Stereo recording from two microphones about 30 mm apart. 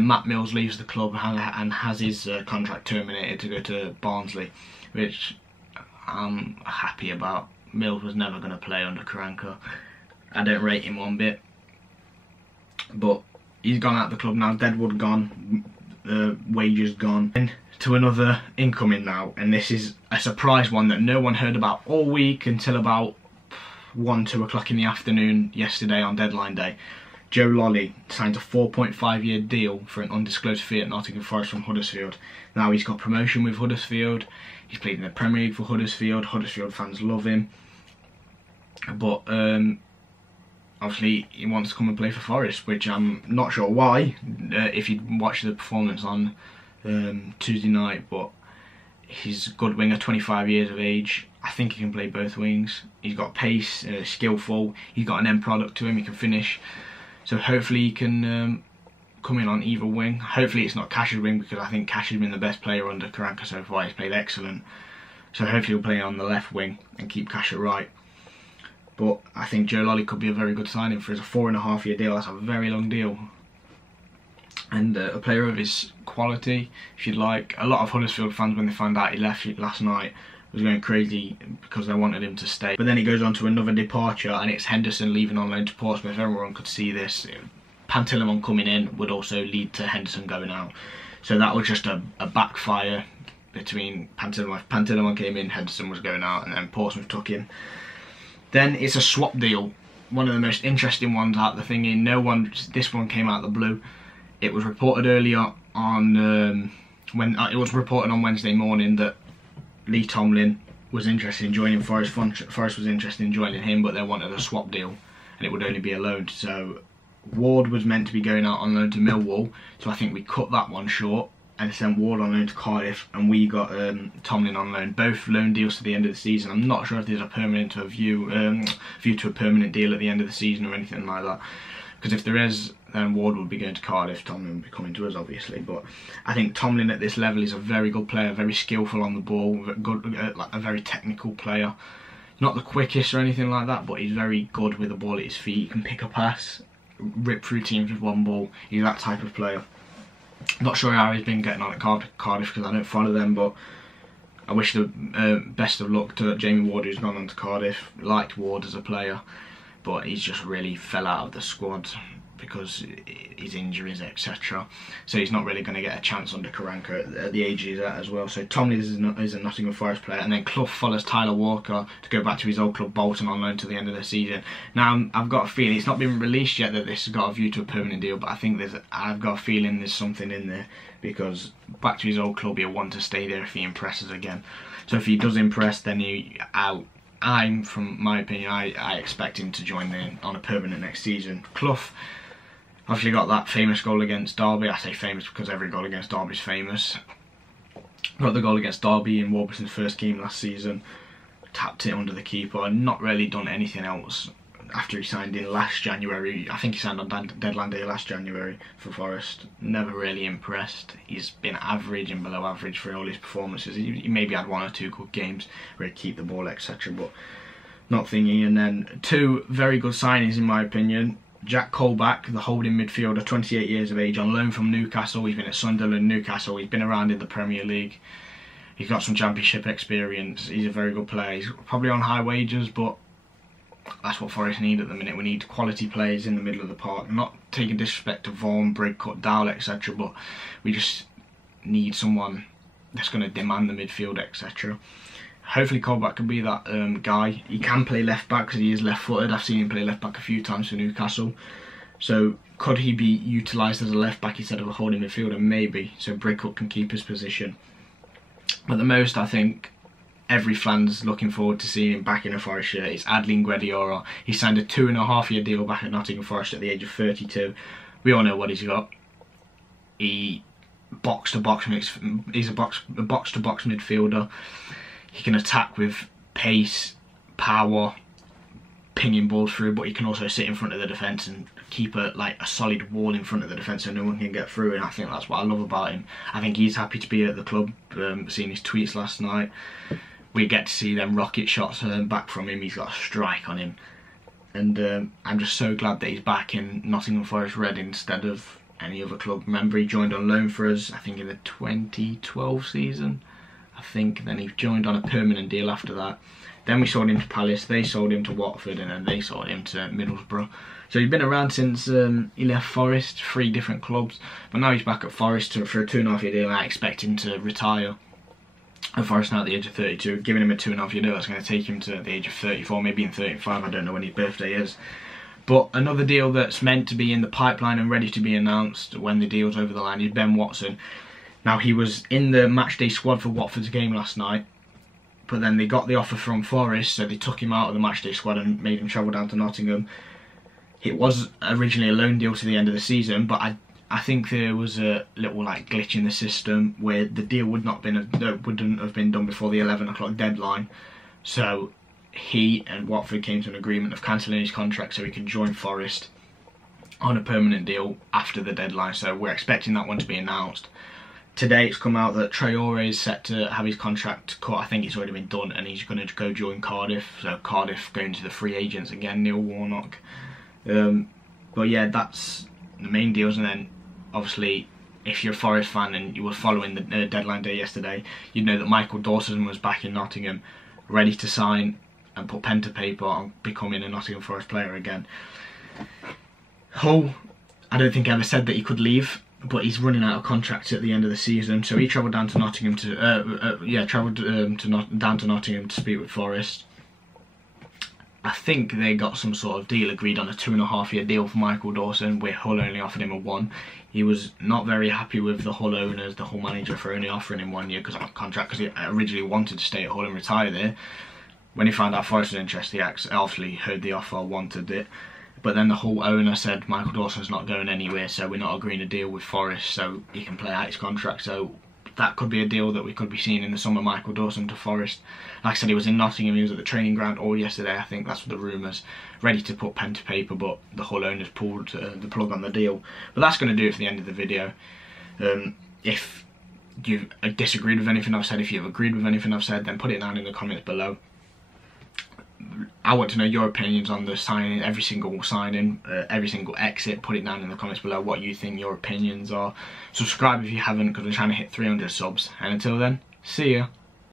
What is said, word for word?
Matt Mills leaves the club and has his uh, contract terminated to go to Barnsley, which I'm happy about. Mills was never going to play under Karanka. I don't rate him one bit. But he's gone out of the club now. Deadwood gone. The wages gone. And to another incoming now, and this is a surprise one that no one heard about all week until about one, two o'clock in the afternoon yesterday on deadline day. Joe Lolley signed a four point five year deal for an undisclosed fee at Nottingham Forest from Huddersfield. Now he's got promotion with Huddersfield, he's played in the Premier League for Huddersfield, Huddersfield fans love him. But um, obviously he wants to come and play for Forest, which I'm not sure why, uh, if you'd watched the performance on um, Tuesday night, but he's a good winger, twenty-five years of age. I think he can play both wings. He's got pace, uh, skillful, he's got an end product to him, he can finish. So hopefully he can um, come in on either wing. Hopefully it's not Cash's wing, because I think Cash has been the best player under Karanka so far. He's played excellent. So hopefully he'll play on the left wing and keep Cash at right. But I think Joe Lolley could be a very good signing for his a four and a half year deal. That's a very long deal. And uh, a player of his quality, if you'd like. A lot of Huddersfield fans, when they found out he left last night, was going crazy because they wanted him to stay. But then he goes on to another departure, and it's Henderson leaving on loan to Portsmouth. Everyone could see this. Pantilimon coming in would also lead to Henderson going out. So that was just a, a backfire between Pantilimon. If Pantilimon came in, Henderson was going out, and then Portsmouth took him. Then it's a swap deal. One of the most interesting ones out the thing in. No one, this one came out of the blue. It was reported earlier on, um, when uh, it was reported on Wednesday morning that Lee Tomlin was interested in joining Forest. Forest was interested in joining him, but they wanted a swap deal, and it would only be a loan. So Ward was meant to be going out on loan to Millwall, so I think we cut that one short and sent Ward on loan to Cardiff, and we got um, Tomlin on loan. Both loan deals to the end of the season. I'm not sure if there's a permanent to a view, um, view to a permanent deal at the end of the season or anything like that. Because if there is, then Ward would be going to Cardiff, Tomlin would be coming to us, obviously. But I think Tomlin at this level is a very good player, very skillful on the ball, good, uh, like a very technical player. Not the quickest or anything like that, but he's very good with the ball at his feet. He can pick a pass, rip through teams with one ball. He's that type of player. Not sure how he's been getting on at Cardiff because I don't follow them, but I wish the uh, best of luck to Jamie Ward, who's gone on to Cardiff. Liked Ward as a player, but he's just really fell out of the squad because his injuries, et cetera. So he's not really going to get a chance under Karanka at the age he's at as well. So Tomlin is, is a Nottingham Forest player, and then Clough follows Tyler Walker to go back to his old club Bolton on loan to the end of the season. Now I've got a feeling it's not been released yet that this has got a view to a permanent deal, but I think there's I've got a feeling there's something in there, because back to his old club, he'll want to stay there if he impresses again. So if he does impress, then he out. I'm, from my opinion, I, I expect him to join in on a permanent next season. Clough obviously got that famous goal against Derby. I say famous because every goal against Derby is famous. Got the goal against Derby in Warburton's first game last season. Tapped it under the keeper and not really done anything else after he signed in last January. I think he signed on deadline day last January for Forest. Never really impressed. He's been average and below average for all his performances. He, he maybe had one or two good games where he'd keep the ball, et cetera, but not thingy. And then two very good signings in my opinion. Jack Colback, the holding midfielder, twenty-eight years of age, on loan from Newcastle. He's been at Sunderland, Newcastle. He's been around in the Premier League. He's got some championship experience. He's a very good player. He's probably on high wages, but that's what Forest need at the minute. We need quality players in the middle of the park. Not taking disrespect to Vaughan, Bridcut, Dowell, et cetera, but we just need someone that's going to demand the midfield, et cetera. Hopefully Colback can be that um, guy. He can play left back because he is left footed. I've seen him play left back a few times for Newcastle. So could he be utilised as a left back instead of a holding midfielder? Maybe. So Bridcut can keep his position. But the most, I think, every fan's looking forward to seeing him back in a Forest shirt. It's Adlín Guediora. He signed a two and a half year deal back at Nottingham Forest at the age of thirty-two. We all know what he's got. He box to box mix. He's a box a box to box midfielder. He can attack with pace, power, pinging balls through, but he can also sit in front of the defence and keep a like a solid wall in front of the defence so no one can get through. And I think that's what I love about him. I think he's happy to be at the club. Um, seeing his tweets last night, we get to see them rocket shots um, back from him. He's got a strike on him, and um, I'm just so glad that he's back in Nottingham Forest Red instead of any other club. Remember, he joined on loan for us, I think in the twenty twelve season. I think then he joined on a permanent deal after that. Then we sold him to Palace, they sold him to Watford, and then they sold him to Middlesbrough. So he's been around since um, he left Forest, three different clubs. But now he's back at Forest for a two and a half year deal. I expect him to retire at Forest now at the age of thirty-two. Giving him a two and a half year deal, that's going to take him to the age of thirty-four, maybe in thirty-five. I don't know when his birthday is. But another deal that's meant to be in the pipeline and ready to be announced when the deal's over the line is Ben Watson. Now, he was in the matchday squad for Watford's game last night, but then they got the offer from Forest, so they took him out of the matchday squad and made him travel down to Nottingham. It was originally a loan deal to the end of the season, but I I think there was a little like glitch in the system where the deal would not been uh, wouldn't have been done before the eleven o'clock deadline. So he and Watford came to an agreement of cancelling his contract so he could join Forest on a permanent deal after the deadline. So we're expecting that one to be announced. Today it's come out that Traore is set to have his contract cut. I think it's already been done and he's going to go join Cardiff. So Cardiff going to the free agents again, Neil Warnock. Um, but yeah, that's the main deals. And then obviously if you're a Forest fan and you were following the uh, deadline day yesterday, you'd know that Michael Dawson was back in Nottingham, ready to sign and put pen to paper on becoming a Nottingham Forest player again. Hull, I don't think ever said that he could leave, but he's running out of contracts at the end of the season, so he travelled down to Nottingham to uh, uh, yeah travelled um, to not down to Nottingham to speak with Forest. I think they got some sort of deal agreed on a two and a half year deal for Michael Dawson, where Hull only offered him a one. He was not very happy with the Hull owners, the Hull manager, for only offering him one year because of contract, because he originally wanted to stay at Hull and retire there. When he found out Forest was interested, he obviously heard the offer, wanted it. But then the Hull owner said Michael Dawson's not going anywhere, so we're not agreeing a deal with Forest so he can play out his contract. So that could be a deal that we could be seeing in the summer, Michael Dawson to Forest. Like I said, he was in Nottingham, he was at the training ground all yesterday, I think that's the rumours. Ready to put pen to paper, but the Hull owners pulled uh, the plug on the deal. But that's going to do it for the end of the video. Um, if you've disagreed with anything I've said, if you've agreed with anything I've said, then put it down in the comments below. I want to know your opinions on the signing, every single signing, uh, every single exit. Put it down in the comments below what you think your opinions are. Subscribe if you haven't, because we're trying to hit three hundred subs. And until then, see ya.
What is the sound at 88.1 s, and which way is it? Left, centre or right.
Speech, centre.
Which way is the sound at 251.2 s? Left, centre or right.
Centre.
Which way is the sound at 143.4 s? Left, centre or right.
Centre.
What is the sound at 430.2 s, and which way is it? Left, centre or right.
Speech, centre.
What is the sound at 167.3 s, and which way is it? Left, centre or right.
Speech, centre.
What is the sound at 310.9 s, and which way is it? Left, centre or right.
Speech, centre.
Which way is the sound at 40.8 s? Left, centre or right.
Centre.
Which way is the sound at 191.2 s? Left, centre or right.
Centre.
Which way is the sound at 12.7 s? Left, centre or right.
Centre.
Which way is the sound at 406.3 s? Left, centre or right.
Centre.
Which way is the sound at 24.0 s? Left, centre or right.
Centre.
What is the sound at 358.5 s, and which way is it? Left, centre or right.
Speech, centre.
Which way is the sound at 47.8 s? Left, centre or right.
Centre.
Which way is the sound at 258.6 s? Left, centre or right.
Centre.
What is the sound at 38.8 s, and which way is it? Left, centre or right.
Speech, centre.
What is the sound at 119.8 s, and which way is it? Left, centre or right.
Speech, centre.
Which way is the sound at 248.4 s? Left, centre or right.
Centre.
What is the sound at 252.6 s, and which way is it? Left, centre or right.
Speech, centre.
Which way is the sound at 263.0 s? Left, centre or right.
Centre.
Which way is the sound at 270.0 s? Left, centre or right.
Centre.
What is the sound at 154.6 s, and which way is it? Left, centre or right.
Speech, centre.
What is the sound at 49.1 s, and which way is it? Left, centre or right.
Speech, centre.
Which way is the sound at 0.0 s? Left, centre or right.
Centre.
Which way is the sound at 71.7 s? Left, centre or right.
Centre.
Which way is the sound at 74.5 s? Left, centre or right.
Centre.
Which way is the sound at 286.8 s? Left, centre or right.
Centre.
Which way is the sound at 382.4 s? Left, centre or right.
Centre.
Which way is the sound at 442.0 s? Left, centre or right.
Centre.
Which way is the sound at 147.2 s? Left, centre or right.
Centre.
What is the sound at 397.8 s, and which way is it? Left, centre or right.
Speech, centre.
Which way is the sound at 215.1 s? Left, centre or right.
Centre.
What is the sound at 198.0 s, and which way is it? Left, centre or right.
Speech, centre.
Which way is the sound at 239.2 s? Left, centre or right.
Centre.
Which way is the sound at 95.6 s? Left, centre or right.
Centre.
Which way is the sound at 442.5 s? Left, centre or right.
Centre.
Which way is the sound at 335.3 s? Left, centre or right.
Centre.